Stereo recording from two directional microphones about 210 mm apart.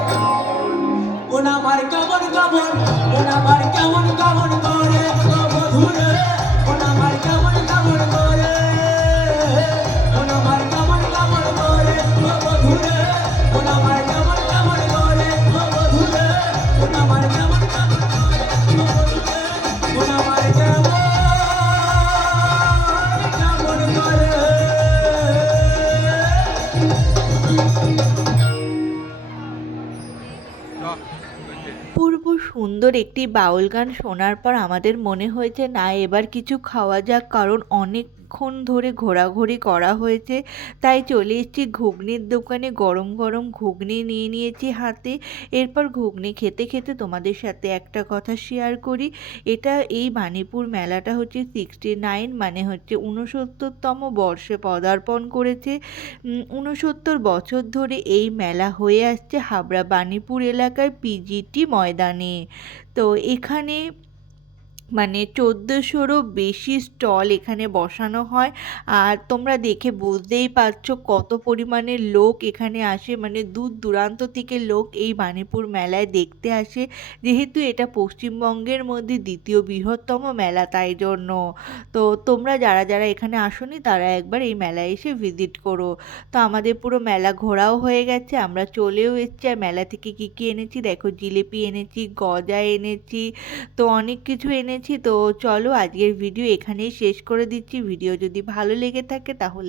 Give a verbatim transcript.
ওনামার কেমন কেমন ওনামার কেমন কেমন করে মধুরে ওনামার কেমন কেমন করে ওনামার কেমন কেমন করে মধুরে ওনামার কেমন কেমন করে মধুরে ওনামার কেমন কেমন করে মধুরে ওনামার কেমন কেমন করে পূর্ব সুন্দর একটি বাউল গান শোনার পর আমাদের মনে হয়েছে না এবার কিছু খাওয়া যাক, কারণ অনেকক্ষণ ধরে ঘোরাঘুরি করা হয়েছে। তাই চলে এসেছি ঘুগনির দোকানে, গরম গরম ঘুগনি নিয়ে নিয়েছি হাতে। এরপর ঘুগনি খেতে খেতে তোমাদের সাথে একটা কথা শেয়ার করি। এটা এই বাণীপুর মেলাটা হচ্ছে সিক্সটি নাইন মানে হচ্ছে ঊনসত্তরতম বর্ষে পদার্পণ করেছে। ঊনসত্তর বছর ধরে এই মেলা হয়ে আসছে হাবড়া বাণীপুর এলাকায় পিজিটি ময়দানে। তো এখানে মানে চোদ্দোশোরও বেশি স্টল এখানে বসানো হয়, আর তোমরা দেখে বুঝতেই পারছো কত পরিমাণে লোক এখানে আসে। মানে দূর দূরান্ত থেকে লোক এই বাণীপুর মেলায় দেখতে আসে, যেহেতু এটা পশ্চিমবঙ্গের মধ্যে দ্বিতীয় বৃহত্তম মেলা, তাই জন্য। তো তোমরা যারা যারা এখানে আসোনি তারা একবার এই মেলায় এসে ভিজিট করো। তো আমাদের পুরো মেলা ঘোরাও হয়ে গেছে, আমরা চলেও এসেছি। আর মেলা থেকে কী কী এনেছি দেখো, জিলিপি এনেছি, গজা এনেছি, তো অনেক কিছু এনেছি। তো চলো আজকের ভিডিও এখানেই শেষ করে দিচ্ছি। ভিডিও যদি ভালো লেগে থাকে তাহলে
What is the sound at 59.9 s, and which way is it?
A woman's voice, 45° right (ahead or behind).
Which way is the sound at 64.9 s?
45° right (ahead or behind).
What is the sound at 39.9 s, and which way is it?
A woman's voice, 45° right (ahead or behind).